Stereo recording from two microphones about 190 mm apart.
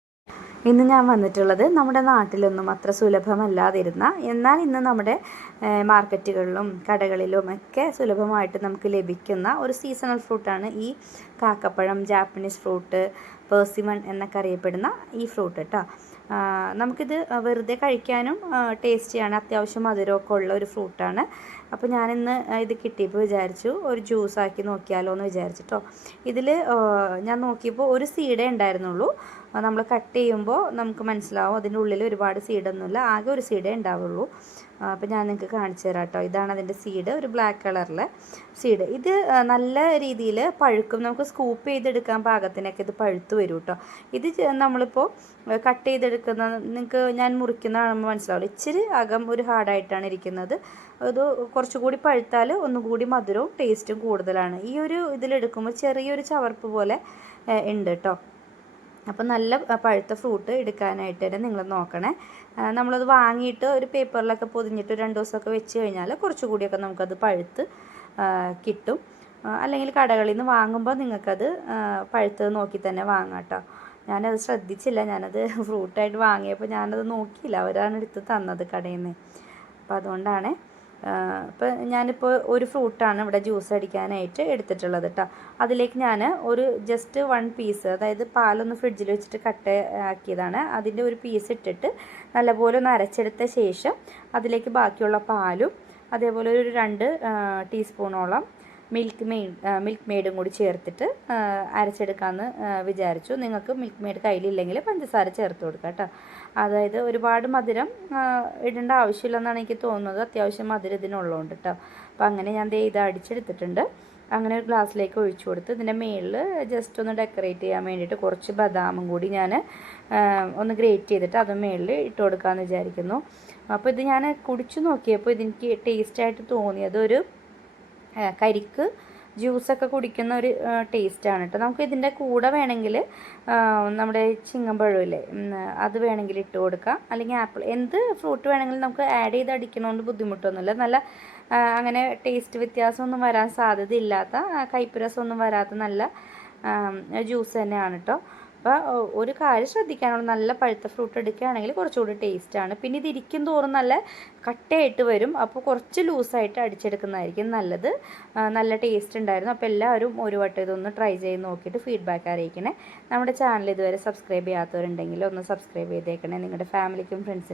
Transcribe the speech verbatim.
ഇന്ന് ഞാൻ വന്നിട്ടുള്ളത് നമ്മുടെ നാട്ടിലൊന്നും അത്ര സുലഭമല്ലാതിരുന്ന എന്നാൽ ഇന്ന് നമ്മുടെ മാർക്കറ്റുകളിലും കടകളിലും ഒക്കെ സുലഭമായിട്ട് നമുക്ക് ലഭിക്കുന്ന ഒരു സീസണൽ ഫ്രൂട്ടാണ് ഈ കാക്കപ്പഴം, ജാപ്പനീസ് ഫ്രൂട്ട്, പേഴ്സിമൺ എന്നൊക്കെ അറിയപ്പെടുന്ന ഈ ഫ്രൂട്ട് കേട്ടോ. നമുക്കിത് വെറുതെ കഴിക്കാനും ടേസ്റ്റിയാണ്, അത്യാവശ്യം മധുരമൊക്കെ ഉള്ള ഒരു ഫ്രൂട്ടാണ്. അപ്പോൾ ഞാനിന്ന് ഇത് കിട്ടിയപ്പോൾ വിചാരിച്ചു ഒരു ജ്യൂസാക്കി നോക്കിയാലോ എന്ന് വിചാരിച്ചിട്ടോ. ഇതിൽ ഞാൻ നോക്കിയപ്പോൾ ഒരു സീഡേ ഉണ്ടായിരുന്നുള്ളൂ. നമ്മൾ കട്ട് ചെയ്യുമ്പോൾ നമുക്ക് മനസ്സിലാവും അതിൻ്റെ ഉള്ളിൽ ഒരുപാട് സീഡൊന്നുമില്ല, ആകെ ഒരു സീഡേ ഉണ്ടാവുള്ളൂ. അപ്പോൾ ഞാൻ നിങ്ങൾക്ക് കാണിച്ചു തരാം കേട്ടോ. ഇതാണ് അതിൻ്റെ സീഡ്, ഒരു ബ്ലാക്ക് കളറിലെ സീഡ്. ഇത് നല്ല രീതിയിൽ പഴുക്കും, നമുക്ക് സ്കൂപ്പ് ചെയ്തെടുക്കാൻ പാകത്തിനൊക്കെ ഇത് പഴുത്ത് വരും കേട്ടോ. ഇത് നമ്മളിപ്പോൾ കട്ട് ചെയ്തെടുക്കുന്ന നിങ്ങൾക്ക് ഞാൻ മുറിക്കുന്ന കാണുമ്പോൾ മനസ്സിലാവില്ല, ഇച്ചിരി അകം ഒരു ഹാർഡായിട്ടാണ് ഇരിക്കുന്നത്. അത് കുറച്ചുകൂടി പഴുത്താൽ ഒന്നുകൂടി മധുരവും ടേസ്റ്റും കൂടുതലാണ്. ഈ ഒരു ഇതിലെടുക്കുമ്പോൾ ചെറിയൊരു ചവർപ്പ് പോലെ ഉണ്ട് കേട്ടോ. അപ്പോൾ നല്ല പഴുത്ത ഫ്രൂട്ട് എടുക്കാനായിട്ട് തന്നെ നിങ്ങൾ നോക്കണേ. നമ്മളത് വാങ്ങിയിട്ട് ഒരു പേപ്പറിലൊക്കെ പൊതിഞ്ഞിട്ട് രണ്ട് ദിവസമൊക്കെ വെച്ച് കഴിഞ്ഞാൽ കുറച്ചുകൂടിയൊക്കെ നമുക്കത് പഴുത്ത് കിട്ടും. അല്ലെങ്കിൽ കടകളിൽ നിന്ന് വാങ്ങുമ്പോൾ നിങ്ങൾക്കത് പഴുത്തത് നോക്കി തന്നെ വാങ്ങാം കേട്ടോ. ഞാനത് ശ്രദ്ധിച്ചില്ല, ഞാനത് ഫ്രൂട്ടായിട്ട് വാങ്ങിയപ്പോൾ ഞാനത് നോക്കിയില്ല, അവരാണ് എടുത്ത് തന്നത് കടയിൽ നിന്ന്. അപ്പോൾ അതുകൊണ്ടാണ് ഇപ്പോൾ ഞാനിപ്പോൾ ഒരു ഫ്രൂട്ടാണ് ഇവിടെ ജ്യൂസ് അടിക്കാനായിട്ട് എടുത്തിട്ടുള്ളത് കേട്ടോ. അതിലേക്ക് ഞാൻ ഒരു ജസ്റ്റ് വൺ പീസ്, അതായത് പാലൊന്ന് ഫ്രിഡ്ജിൽ വെച്ചിട്ട് കട്ട് ആക്കിയതാണ്, അതിൻ്റെ ഒരു പീസ് ഇട്ടിട്ട് നല്ലപോലെ ഒന്ന് അരച്ചെടുത്ത ശേഷം അതിലേക്ക് ബാക്കിയുള്ള പാലും അതേപോലെ ഒരു രണ്ട് ടീസ്പൂണോളം മിൽക്ക് മെയ്ഡ് മിൽക്ക് മെയ്ഡും കൂടി ചേർത്തിട്ട് അരച്ചെടുക്കാമെന്ന് വിചാരിച്ചു. നിങ്ങൾക്ക് മിൽക്ക് മെയ്ഡ് കയ്യിലില്ലെങ്കിൽ പഞ്ചസാര ചേർത്ത് കൊടുക്കുക കേട്ടോ. അതായത് ഒരുപാട് മധുരം ഇടേണ്ട ആവശ്യമില്ലെന്നാണ് എനിക്ക് തോന്നുന്നത്, അത്യാവശ്യം മധുരം ഇതിനുള്ളതുകൊണ്ട് കേട്ടോ. അപ്പോൾ അങ്ങനെ ഞാൻ ദേ ഇത് അടിച്ചെടുത്തിട്ടുണ്ട്. അങ്ങനെ ഒരു ഗ്ലാസ്സിലേക്ക് ഒഴിച്ചു കൊടുത്ത് ഇതിൻ്റെ മേളിൽ ജസ്റ്റ് ഒന്ന് ഡെക്കറേറ്റ് ചെയ്യാൻ വേണ്ടിയിട്ട് കുറച്ച് ബദാമും കൂടി ഞാൻ ഒന്ന് ഗ്രേറ്റ് ചെയ്തിട്ട് അത് മേളിൽ ഇട്ട് കൊടുക്കാമെന്ന് വിചാരിക്കുന്നു. അപ്പോൾ ഇത് ഞാൻ കുടിച്ചു നോക്കിയപ്പോൾ ഇതെനിക്ക് ടേസ്റ്റായിട്ട് തോന്നിയത് ഒരു കരിക്ക് ജ്യൂസൊക്കെ കുടിക്കുന്ന ഒരു ടേസ്റ്റാണ് കേട്ടോ. നമുക്ക് ഇതിൻ്റെ കൂടെ വേണമെങ്കിൽ നമ്മുടെ ചിങ്ങമ്പഴമില്ലേ അത് വേണമെങ്കിൽ ഇട്ട് കൊടുക്കാം, അല്ലെങ്കിൽ ആപ്പിൾ, എന്ത് ഫ്രൂട്ട് വേണമെങ്കിലും നമുക്ക് ആഡ് ചെയ്ത് അടിക്കണമെന്ന് ബുദ്ധിമുട്ടൊന്നുമില്ല. നല്ല അങ്ങനെ ടേസ്റ്റ് വ്യത്യാസമൊന്നും വരാൻ സാധ്യതയില്ലാത്ത, കയ്പ്പുരസമൊന്നും വരാത്ത നല്ല ജ്യൂസ് തന്നെയാണ് കേട്ടോ. അപ്പോൾ ഒരു കാര്യം ശ്രദ്ധിക്കാനുള്ള, നല്ല പഴുത്ത ഫ്രൂട്ട് എടുക്കുകയാണെങ്കിൽ കുറച്ചുകൂടി ടേസ്റ്റാണ്. പിന്നെ ഇത് ഇരിക്കും തോറും നല്ല കട്ടയായിട്ട് വരും, അപ്പോൾ കുറച്ച് ലൂസായിട്ട് അടിച്ചെടുക്കുന്നതായിരിക്കും നല്ലത്. നല്ല ടേസ്റ്റ് ഉണ്ടായിരുന്നു. അപ്പോൾ എല്ലാവരും ഒരു വട്ടം ഇതൊന്ന് ട്രൈ ചെയ്ത് നോക്കിയിട്ട് ഫീഡ്ബാക്ക് അറിയിക്കണേ. നമ്മുടെ ചാനൽ ഇതുവരെ സബ്സ്ക്രൈബ് ചെയ്യാത്തവരുണ്ടെങ്കിൽ ഒന്ന് സബ്സ്ക്രൈബ് ചെയ്തേക്കണേ. നിങ്ങളുടെ ഫാമിലിക്കും ഫ്രണ്ട്സിനും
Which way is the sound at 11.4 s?
Centre (ahead or behind).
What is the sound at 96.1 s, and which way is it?
A woman's voice, 10° right (ahead or behind).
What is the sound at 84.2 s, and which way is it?
Speech, 40° right (ahead or behind).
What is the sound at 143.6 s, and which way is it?
A woman's voice, 10° right (ahead or behind).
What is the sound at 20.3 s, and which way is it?
A woman's voice, centre (ahead or behind).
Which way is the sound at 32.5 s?
45° right (ahead or behind).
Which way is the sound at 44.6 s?
5° left (ahead or behind).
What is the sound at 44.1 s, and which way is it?
A woman's voice, 35° right (ahead or behind).